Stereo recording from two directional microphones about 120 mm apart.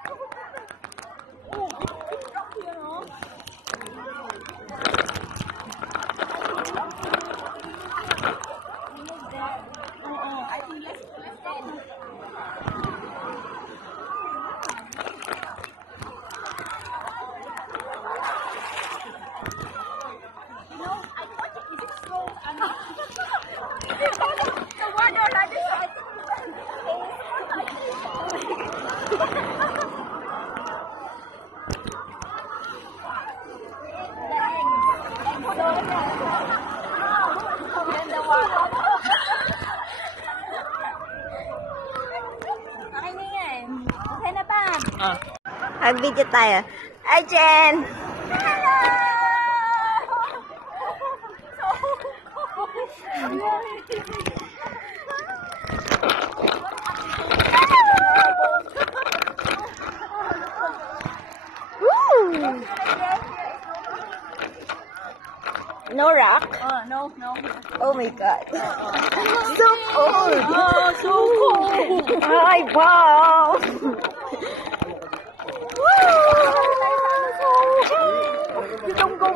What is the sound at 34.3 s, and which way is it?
Chatter, 20° left (ahead or behind).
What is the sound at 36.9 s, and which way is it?
Chatter, 20° left (ahead or behind).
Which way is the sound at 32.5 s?
20° left (ahead or behind).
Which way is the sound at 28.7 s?
25° left (ahead or behind).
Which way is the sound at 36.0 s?
25° left (ahead or behind).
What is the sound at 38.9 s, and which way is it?
Snicker, 30° left (ahead or behind).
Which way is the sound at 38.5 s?
15° left (ahead or behind).